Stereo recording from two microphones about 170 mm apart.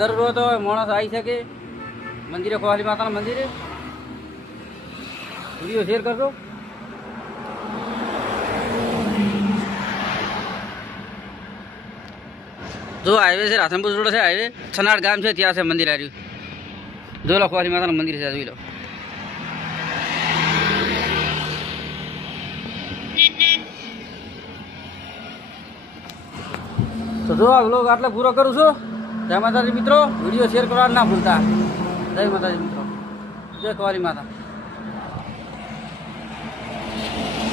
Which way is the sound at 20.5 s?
90° right.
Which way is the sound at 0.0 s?
Centre (ahead or behind).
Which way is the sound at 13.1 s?
5° right (ahead or behind).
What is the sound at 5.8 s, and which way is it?
Speech, 10° right (ahead or behind).